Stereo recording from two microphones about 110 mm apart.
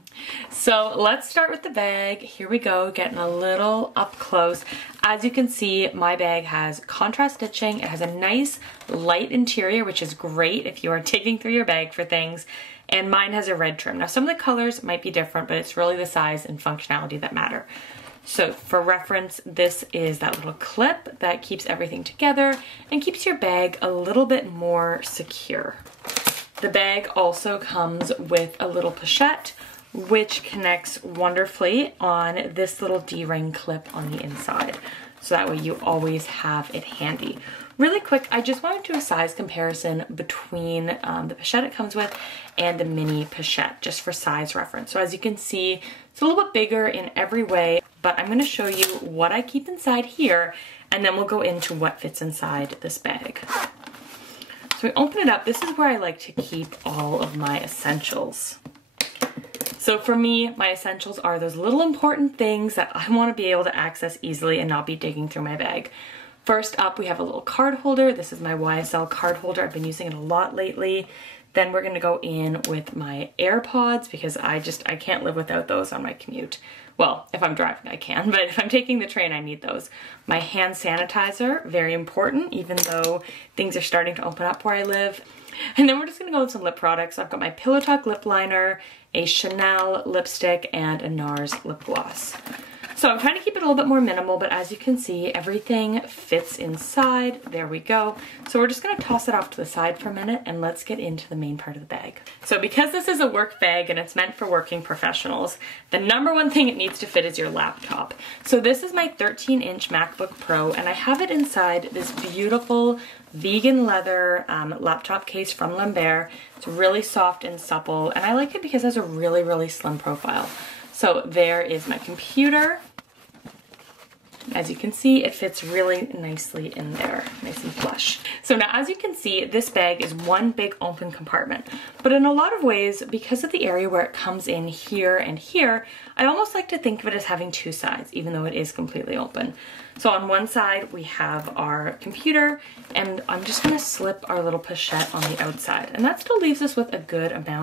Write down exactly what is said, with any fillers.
So let's start with the bag. Here we go, getting a little up close. As you can see, my bag has contrast stitching. It has a nice light interior, which is great if you are digging through your bag for things. And mine has a red trim. Now some of the colors might be different, but it's really the size and functionality that matter. So for reference, this is that little clip that keeps everything together and keeps your bag a little bit more secure. The bag also comes with a little pochette, which connects wonderfully on this little D-ring clip on the inside. So that way you always have it handy. Really quick, I just want to do a size comparison between um, the pochette it comes with and the mini pochette, just for size reference. So as you can see, it's a little bit bigger in every way, but I'm gonna show you what I keep inside here, and then we'll go into what fits inside this bag. So we open it up. This is where I like to keep all of my essentials. So for me, my essentials are those little important things that I want to be able to access easily and not be digging through my bag. First up, we have a little card holder. This is my Y S L card holder. I've been using it a lot lately. Then we're going to go in with my AirPods because I just, I can't live without those on my commute. Well, if I'm driving, I can, but if I'm taking the train, I need those. My hand sanitizer, very important, even though things are starting to open up where I live. And then we're just gonna go with some lip products. I've got my Pillow Talk lip liner, a Chanel lipstick, and a NARS lip gloss. So I'm trying to keep it a little bit more minimal, but as you can see, everything fits inside. There we go. So we're just gonna toss it off to the side for a minute and let's get into the main part of the bag. So because this is a work bag and it's meant for working professionals, the number one thing it needs to fit is your laptop. So this is my thirteen inch MacBook Pro and I have it inside this beautiful vegan leather um, laptop case from Lambert. It's really soft and supple and I like it because it has a really, really slim profile. So there is my computer. As you can see, it fits really nicely in there, nice and flush. So now as you can see, this bag is one big open compartment, but in a lot of ways, because of the area where it comes in here and here, I almost like to think of it as having two sides, even though it is completely open. So on one side, we have our computer, and I'm just gonna slip our little pochette on the outside, and that still leaves us with a good amount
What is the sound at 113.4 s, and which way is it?
Speech, 65° right (ahead or behind).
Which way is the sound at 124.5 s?
55° right (ahead or behind).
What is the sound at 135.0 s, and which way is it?
Speech, 65° right (ahead or behind).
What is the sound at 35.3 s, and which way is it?
Speech, 65° right (ahead or behind).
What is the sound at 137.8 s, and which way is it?
Speech, 70° right (ahead or behind).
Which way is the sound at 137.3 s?
90° right.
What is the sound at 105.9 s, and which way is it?
Speech, 60° right (ahead or behind).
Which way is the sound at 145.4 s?
70° right (ahead or behind).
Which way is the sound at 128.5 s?
55° right (ahead or behind).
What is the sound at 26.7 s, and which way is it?
Speech, 65° right (ahead or behind).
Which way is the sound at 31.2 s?
65° right (ahead or behind).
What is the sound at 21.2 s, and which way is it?
Speech, 65° right (ahead or behind).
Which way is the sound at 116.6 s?
55° right (ahead or behind).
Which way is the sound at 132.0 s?
65° right (ahead or behind).